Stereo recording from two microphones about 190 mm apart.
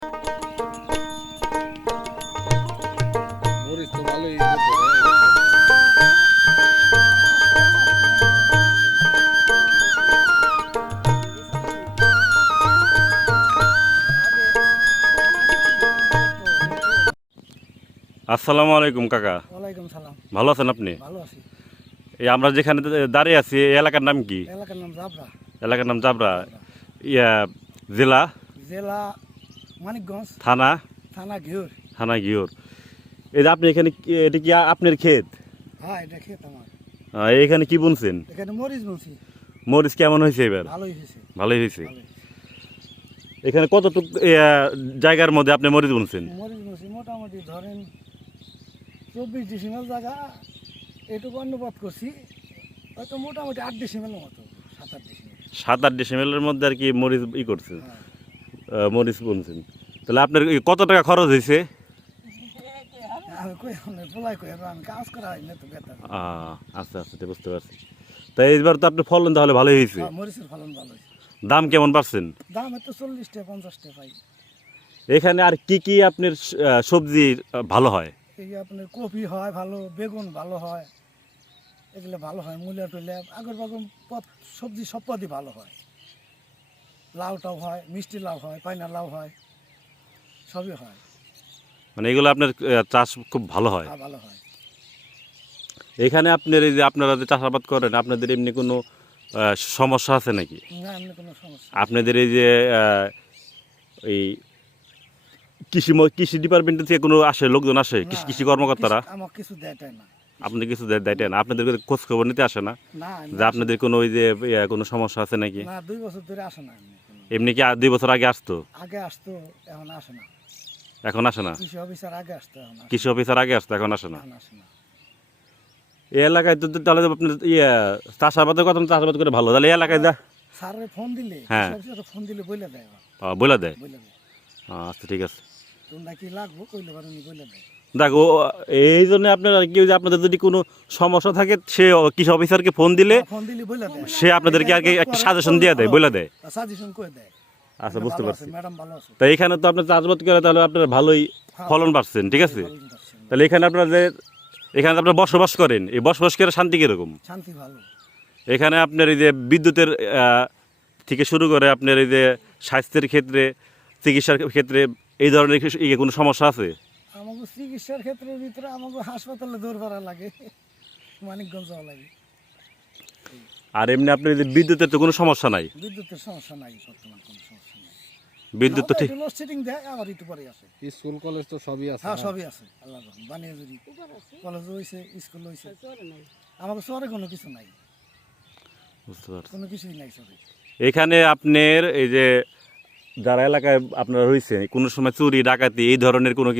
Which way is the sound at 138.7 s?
20° left (ahead or behind).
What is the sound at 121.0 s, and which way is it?
Speech, 5° left (ahead or behind).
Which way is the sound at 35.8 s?
55° right (ahead or behind).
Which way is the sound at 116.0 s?
10° right (ahead or behind).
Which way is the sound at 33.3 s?
15° left (ahead or behind).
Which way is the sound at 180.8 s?
60° right (ahead or behind).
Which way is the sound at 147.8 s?
15° right (ahead or behind).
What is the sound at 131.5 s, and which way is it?
A man's voice, centre (ahead or behind).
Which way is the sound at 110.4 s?
5° left (ahead or behind).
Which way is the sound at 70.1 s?
5° right (ahead or behind).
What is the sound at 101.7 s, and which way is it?
Speech, 10° left (ahead or behind).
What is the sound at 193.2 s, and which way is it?
Speech, 20° right (ahead or behind).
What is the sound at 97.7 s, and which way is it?
Speech, 15° left (ahead or behind).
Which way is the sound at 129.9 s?
15° right (ahead or behind).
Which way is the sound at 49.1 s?
10° right (ahead or behind).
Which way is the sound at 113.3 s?
5° left (ahead or behind).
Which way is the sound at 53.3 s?
Centre (ahead or behind).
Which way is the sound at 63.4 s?
5° right (ahead or behind).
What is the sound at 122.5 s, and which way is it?
Speech, 5° left (ahead or behind).